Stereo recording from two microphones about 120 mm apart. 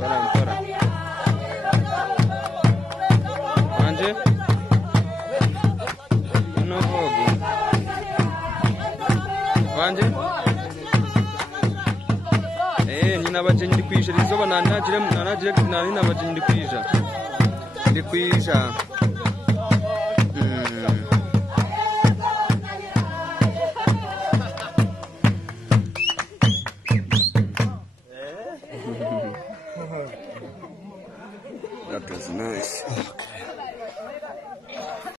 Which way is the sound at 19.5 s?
5° right (ahead or behind).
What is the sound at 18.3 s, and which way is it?
Speech, 30° right (ahead or behind).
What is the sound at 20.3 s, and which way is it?
Music, 35° right (ahead or behind).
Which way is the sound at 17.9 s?
25° right (ahead or behind).